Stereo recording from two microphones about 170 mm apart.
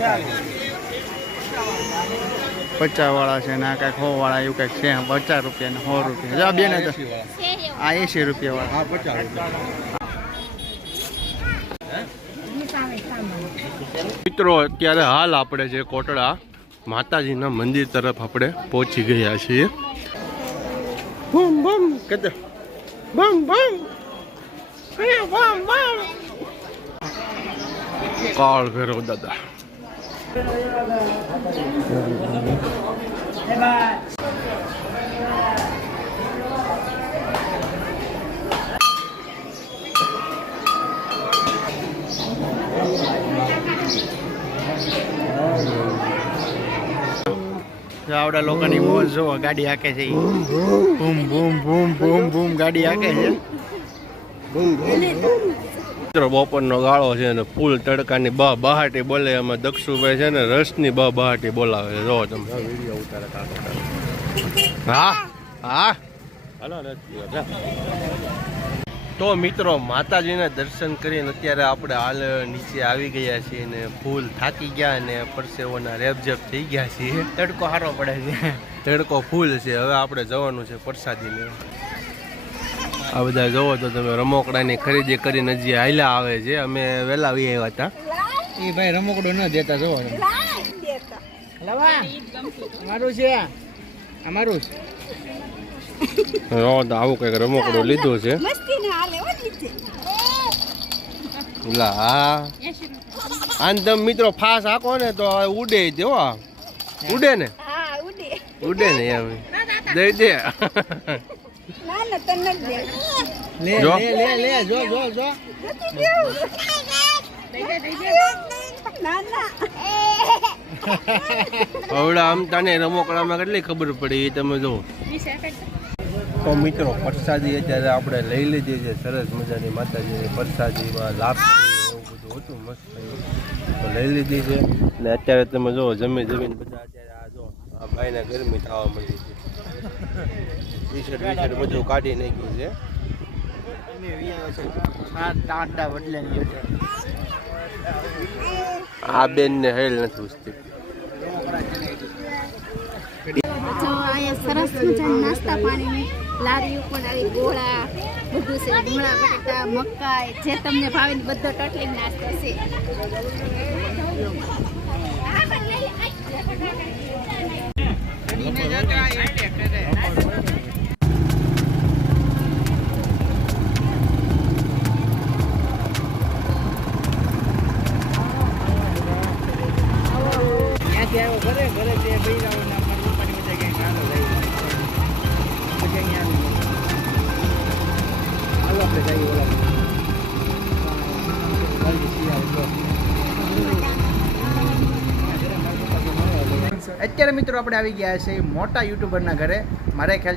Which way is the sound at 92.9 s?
60° right (ahead or behind).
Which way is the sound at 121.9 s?
Centre (ahead or behind).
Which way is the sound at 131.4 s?
75° left (ahead or behind).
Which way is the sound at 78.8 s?
20° left (ahead or behind).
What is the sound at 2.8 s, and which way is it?
A man's voice, centre (ahead or behind).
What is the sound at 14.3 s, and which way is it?
A man's voice, centre (ahead or behind).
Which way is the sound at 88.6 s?
80° right.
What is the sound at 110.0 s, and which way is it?
Speech, 5° right (ahead or behind).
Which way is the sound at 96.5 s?
Centre (ahead or behind).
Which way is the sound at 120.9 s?
50° right (ahead or behind).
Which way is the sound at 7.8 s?
5° right (ahead or behind).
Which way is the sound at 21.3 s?
5° left (ahead or behind).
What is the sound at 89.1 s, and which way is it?
Speech, 85° right.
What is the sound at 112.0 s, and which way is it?
Speech, 15° right (ahead or behind).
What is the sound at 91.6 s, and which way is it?
Speech, 50° right (ahead or behind).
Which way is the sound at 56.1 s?
Centre (ahead or behind).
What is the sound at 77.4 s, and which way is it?
Speech, 15° right (ahead or behind).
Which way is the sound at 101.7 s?
Centre (ahead or behind).